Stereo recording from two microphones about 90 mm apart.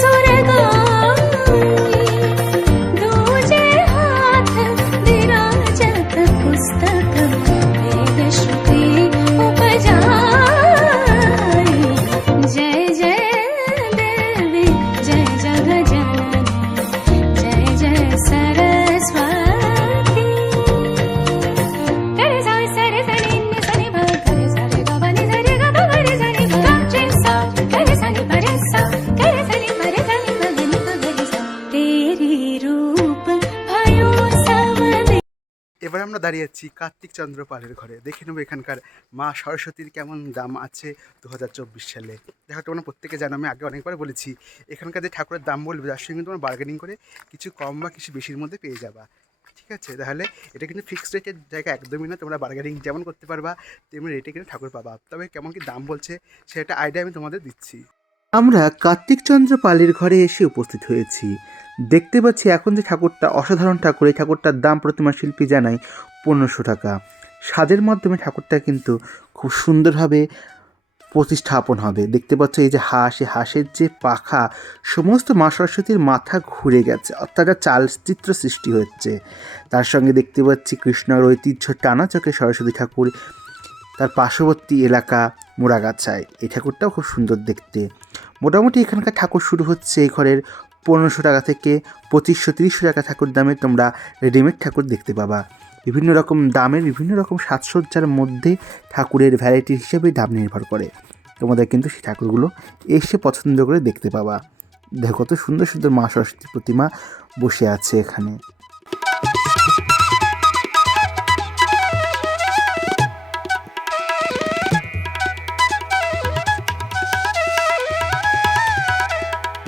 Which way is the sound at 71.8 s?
45° right (ahead or behind).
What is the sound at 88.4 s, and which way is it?
Speech, 35° right (ahead or behind).